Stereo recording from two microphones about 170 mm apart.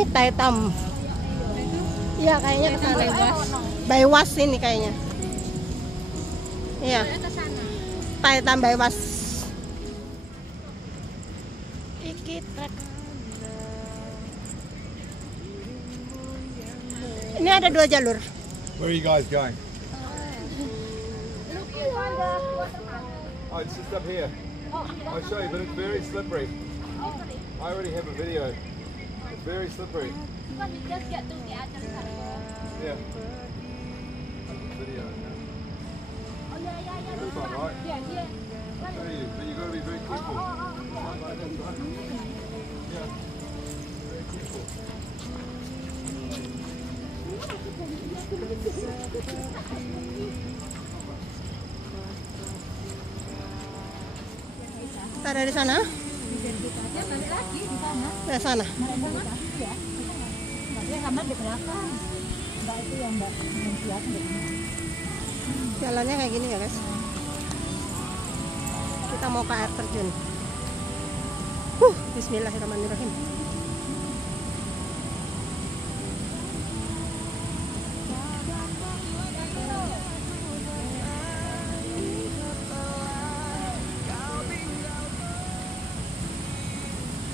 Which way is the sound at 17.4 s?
5° right (ahead or behind).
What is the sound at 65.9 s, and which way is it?
Speech, 15° right (ahead or behind).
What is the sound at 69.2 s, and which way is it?
Speech, 10° right (ahead or behind).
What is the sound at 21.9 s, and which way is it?
Vehicle, 10° right (ahead or behind).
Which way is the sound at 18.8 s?
50° right (ahead or behind).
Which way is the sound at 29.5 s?
15° right (ahead or behind).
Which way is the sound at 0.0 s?
5° right (ahead or behind).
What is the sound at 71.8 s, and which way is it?
Speech, 10° right (ahead or behind).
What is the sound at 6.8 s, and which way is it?
Speech, centre (ahead or behind).